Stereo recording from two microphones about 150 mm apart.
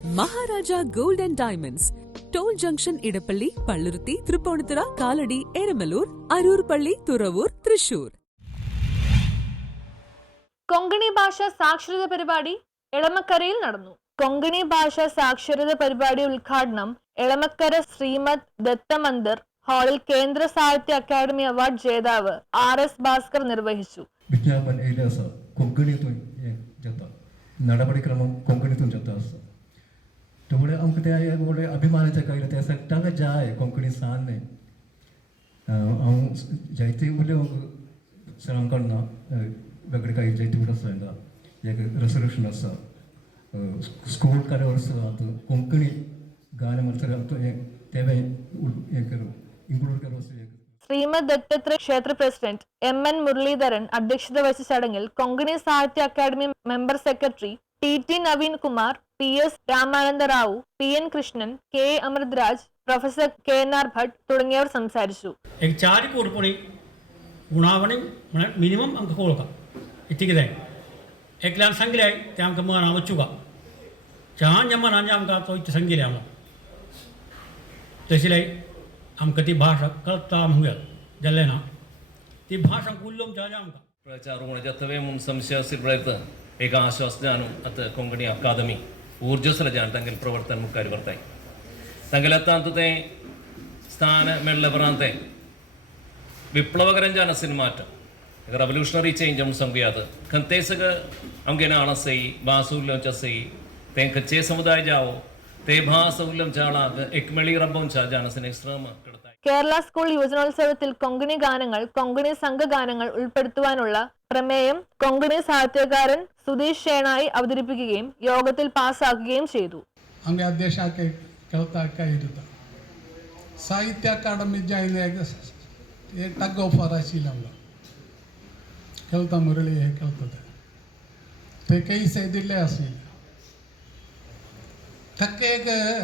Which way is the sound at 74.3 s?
60° left (ahead or behind).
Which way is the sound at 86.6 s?
70° left (ahead or behind).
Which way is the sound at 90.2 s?
90° left.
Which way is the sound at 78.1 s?
60° left (ahead or behind).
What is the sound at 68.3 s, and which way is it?
A man's voice, 60° left (ahead or behind).